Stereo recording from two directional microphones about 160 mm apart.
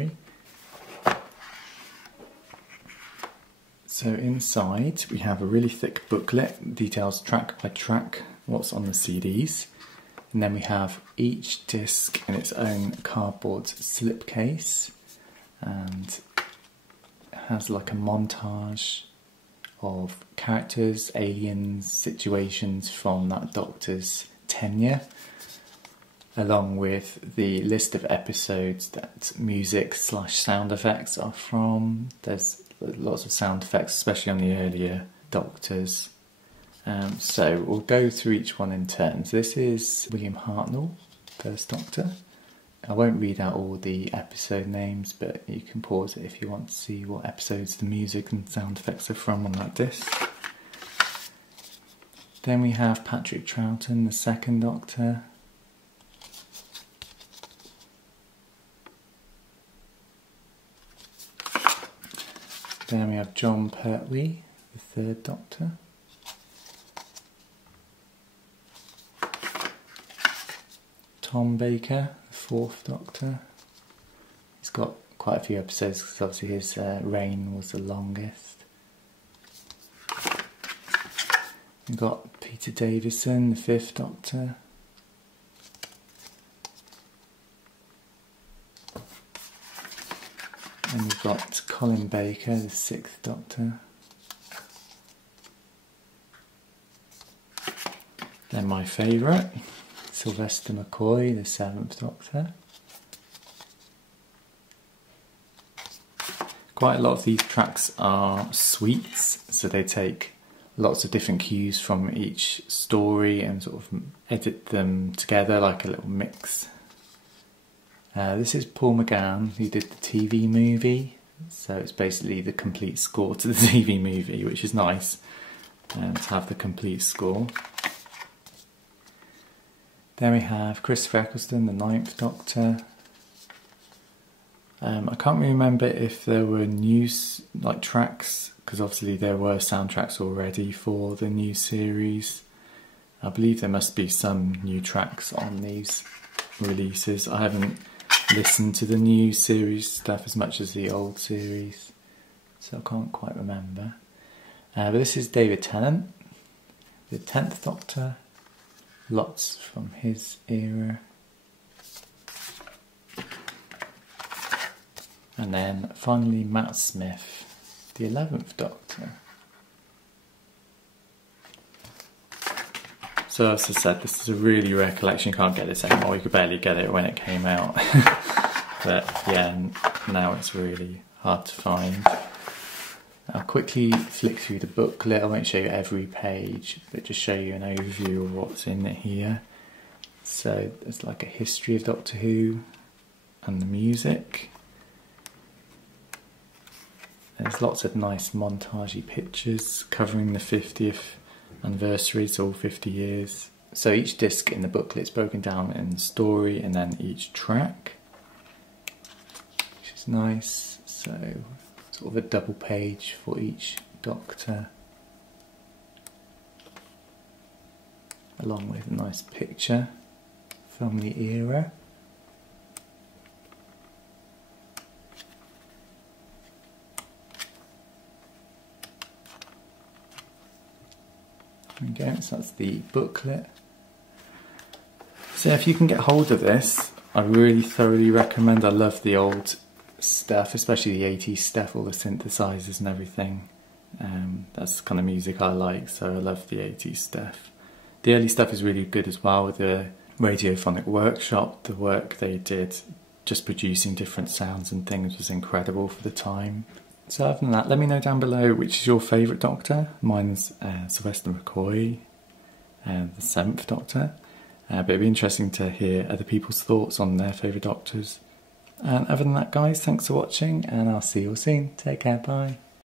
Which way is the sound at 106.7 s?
30° right (ahead or behind).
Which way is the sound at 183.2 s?
35° right (ahead or behind).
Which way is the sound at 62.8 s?
35° right (ahead or behind).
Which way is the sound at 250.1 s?
30° right (ahead or behind).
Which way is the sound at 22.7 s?
30° right (ahead or behind).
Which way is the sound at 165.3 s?
35° right (ahead or behind).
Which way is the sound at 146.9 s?
30° right (ahead or behind).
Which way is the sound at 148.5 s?
30° right (ahead or behind).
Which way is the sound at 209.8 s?
30° right (ahead or behind).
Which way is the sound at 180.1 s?
35° right (ahead or behind).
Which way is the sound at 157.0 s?
30° right (ahead or behind).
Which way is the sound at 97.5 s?
10° right (ahead or behind).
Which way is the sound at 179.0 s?
Centre (ahead or behind).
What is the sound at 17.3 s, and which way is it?
Speech, 35° right (ahead or behind).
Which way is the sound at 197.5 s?
30° right (ahead or behind).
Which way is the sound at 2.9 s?
10° right (ahead or behind).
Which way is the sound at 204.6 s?
35° right (ahead or behind).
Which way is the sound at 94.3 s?
Centre (ahead or behind).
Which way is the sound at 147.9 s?
Centre (ahead or behind).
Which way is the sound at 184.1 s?
30° right (ahead or behind).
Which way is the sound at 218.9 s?
30° right (ahead or behind).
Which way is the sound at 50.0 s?
10° right (ahead or behind).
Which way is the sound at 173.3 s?
30° right (ahead or behind).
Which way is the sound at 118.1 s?
30° right (ahead or behind).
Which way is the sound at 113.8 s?
30° right (ahead or behind).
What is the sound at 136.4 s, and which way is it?
Speech, 35° right (ahead or behind).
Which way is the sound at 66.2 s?
Centre (ahead or behind).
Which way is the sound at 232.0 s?
35° right (ahead or behind).